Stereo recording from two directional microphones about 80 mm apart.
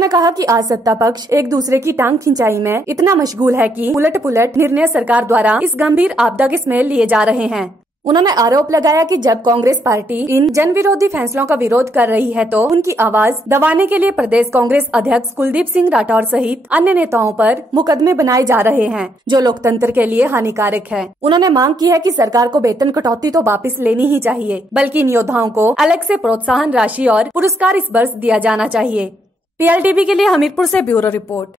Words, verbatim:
ने कहा कि आज सत्ता पक्ष एक दूसरे की टांग खिंचाई में इतना मशगूल है कि उलट पुलट निर्णय सरकार द्वारा इस गंभीर आपदा के स्मेल लिए जा रहे हैं। उन्होंने आरोप लगाया कि जब कांग्रेस पार्टी इन जन विरोधी फैसलों का विरोध कर रही है तो उनकी आवाज दबाने के लिए प्रदेश कांग्रेस अध्यक्ष कुलदीप सिंह राठौर सहित अन्य नेताओं पर मुकदमे बनाए जा रहे हैं, जो लोकतंत्र के लिए हानिकारक है। उन्होंने मांग की है कि सरकार को वेतन कटौती तो वापस लेनी ही चाहिए, बल्कि इन योद्धाओं को अलग से प्रोत्साहन राशि और पुरस्कार इस वर्ष दिया जाना चाहिए। पीएलटीवी के लिए हमीरपुर से ब्यूरो रिपोर्ट।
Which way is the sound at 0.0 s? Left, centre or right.
Right.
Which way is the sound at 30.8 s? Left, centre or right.
Centre.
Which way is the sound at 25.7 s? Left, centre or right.
Centre.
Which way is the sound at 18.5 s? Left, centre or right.
Right.